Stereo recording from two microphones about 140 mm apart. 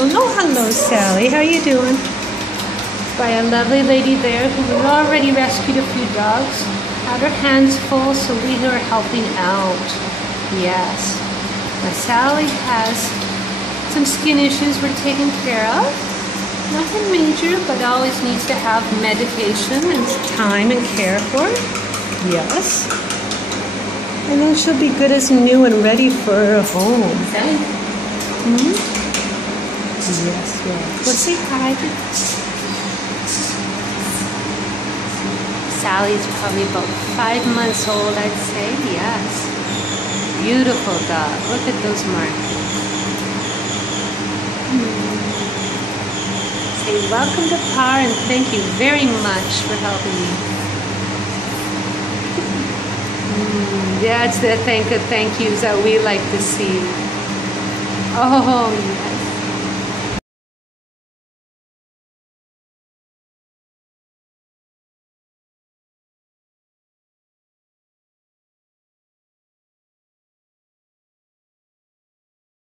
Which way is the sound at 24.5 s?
15° left (ahead or behind).